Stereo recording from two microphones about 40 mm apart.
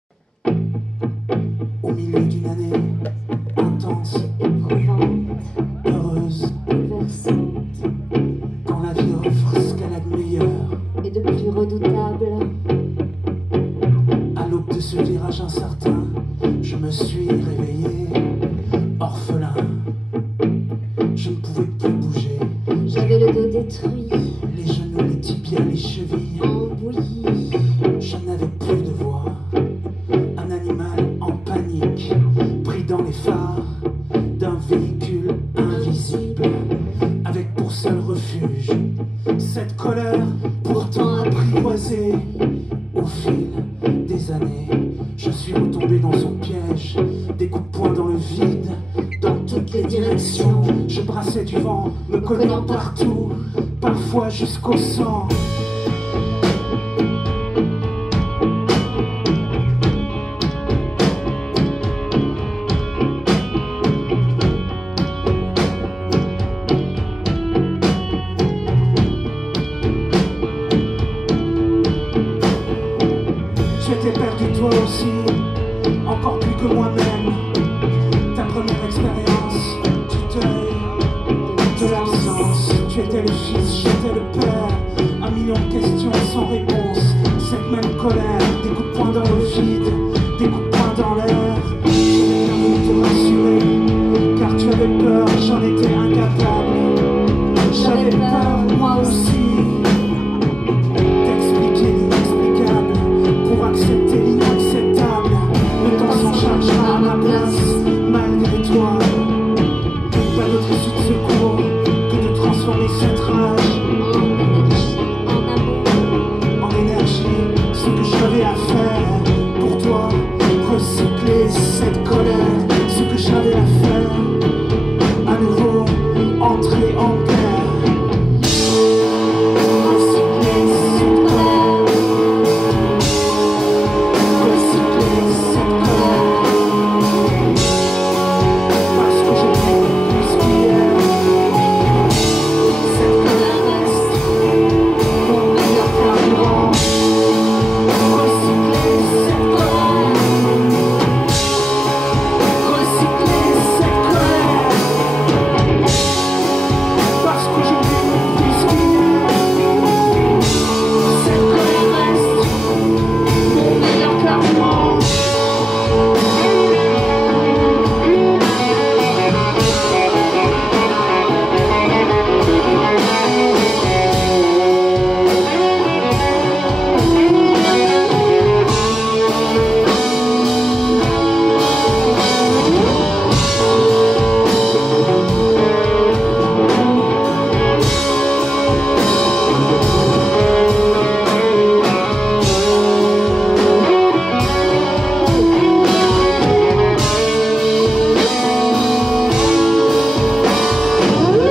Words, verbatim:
Au milieu d'une année intense, éprouvante, heureuse, bouleversante, quand la vie offre ce qu'elle a de meilleur et de plus redoutable. À l'aube de ce virage incertain, je me suis réveillé, orphelin. Je ne pouvais plus bouger. J'avais le dos détruit, les genoux, les tibias, les chevilles embouillis. Je n'avais plus de voix. Un animal en panique, pris dans les phares d'un véhicule invisible, avec pour seul refuge cette colère pourtant apprivoisée. Au fil des années, je suis retombé dans son piège, des coups de poing dans le vide, dans toutes les directions. Je brassais du vent, me collant partout, parfois jusqu'au sang. J'étais perdu toi aussi, encore plus que moi-même. Ta première expérience du deuil, de l'absence. Tu étais le fils, j'étais le père. Un million de questions sans réponse. Cette même colère, des coups de poing dans le vide, des coups de poing dans l'air. J'aurais bien voulu te rassurer, car tu avais peur, j'en étais incapable. J'avais peur, moi aussi. Accepter l'inacceptable, le temps s'en chargera à ma place, malgré toi. Pas d'autre issue de secours que de transformer cette rage en amour, en énergie, ce que j'avais à faire pour toi. Recycler cette colère, ce que j'avais à faire, à nouveau entrer en guerre.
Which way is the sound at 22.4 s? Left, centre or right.
Left.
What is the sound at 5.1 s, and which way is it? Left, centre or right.
Music, centre.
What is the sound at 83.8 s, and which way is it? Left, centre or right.
Music, centre.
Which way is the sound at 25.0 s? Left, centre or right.
Centre.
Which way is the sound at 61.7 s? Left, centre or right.
Centre.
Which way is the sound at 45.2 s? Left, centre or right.
Left.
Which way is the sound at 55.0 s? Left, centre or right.
Centre.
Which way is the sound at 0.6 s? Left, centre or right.
Centre.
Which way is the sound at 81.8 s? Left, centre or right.
Centre.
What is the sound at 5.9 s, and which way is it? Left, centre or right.
Music, left.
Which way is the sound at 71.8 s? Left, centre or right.
Centre.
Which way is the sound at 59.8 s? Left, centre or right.
Centre.